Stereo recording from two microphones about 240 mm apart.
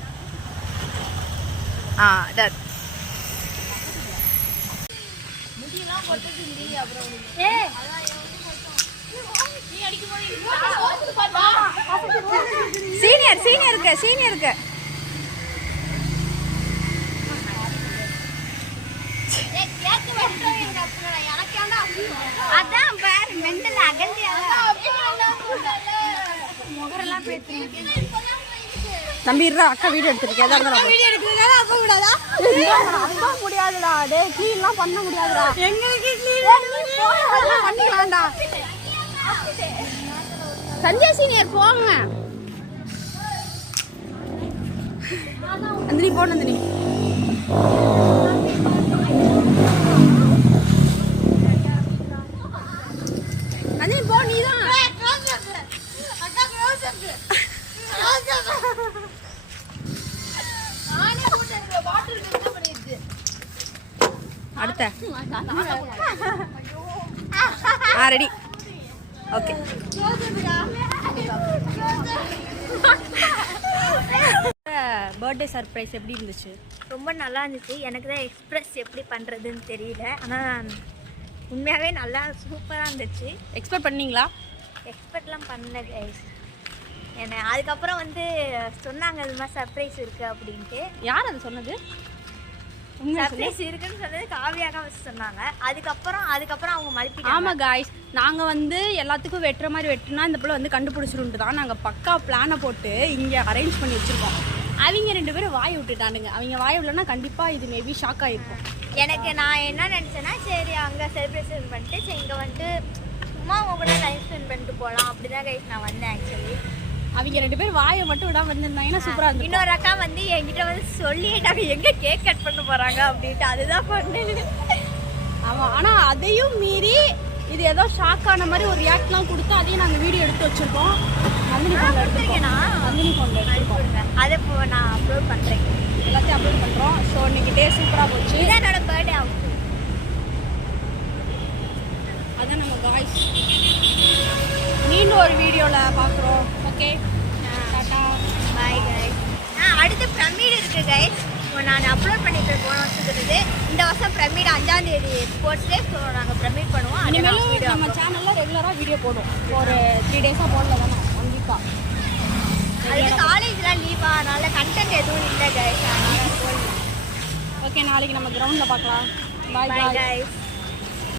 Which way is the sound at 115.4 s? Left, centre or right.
Centre.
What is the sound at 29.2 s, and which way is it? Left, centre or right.
Speech, centre.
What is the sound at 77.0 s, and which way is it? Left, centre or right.
Speech, centre.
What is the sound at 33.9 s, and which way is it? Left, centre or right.
Speech, centre.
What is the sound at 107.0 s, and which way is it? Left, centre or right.
Speech, centre.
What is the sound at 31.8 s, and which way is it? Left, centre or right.
Speech, centre.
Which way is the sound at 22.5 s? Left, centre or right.
Centre.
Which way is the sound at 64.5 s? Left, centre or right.
Centre.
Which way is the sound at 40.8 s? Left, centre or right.
Centre.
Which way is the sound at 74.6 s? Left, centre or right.
Centre.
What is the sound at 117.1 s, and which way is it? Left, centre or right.
Speech, centre.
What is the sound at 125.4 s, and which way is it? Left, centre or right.
Speech, centre.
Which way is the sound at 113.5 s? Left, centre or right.
Centre.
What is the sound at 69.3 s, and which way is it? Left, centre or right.
Speech, centre.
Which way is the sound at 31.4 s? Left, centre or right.
Left.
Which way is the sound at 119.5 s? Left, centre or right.
Centre.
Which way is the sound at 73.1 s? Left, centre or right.
Centre.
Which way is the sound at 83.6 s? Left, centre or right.
Centre.